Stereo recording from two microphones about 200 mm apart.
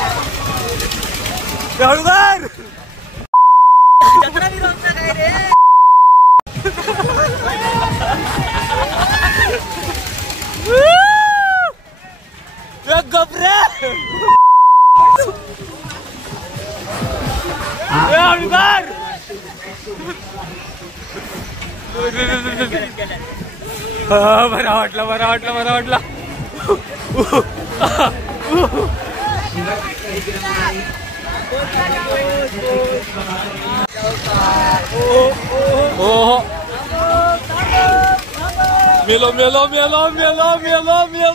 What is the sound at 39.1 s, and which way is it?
Speech, 30° right (ahead or behind).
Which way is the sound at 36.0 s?
20° right (ahead or behind).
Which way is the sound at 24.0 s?
10° right (ahead or behind).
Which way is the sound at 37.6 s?
50° left (ahead or behind).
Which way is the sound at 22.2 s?
5° right (ahead or behind).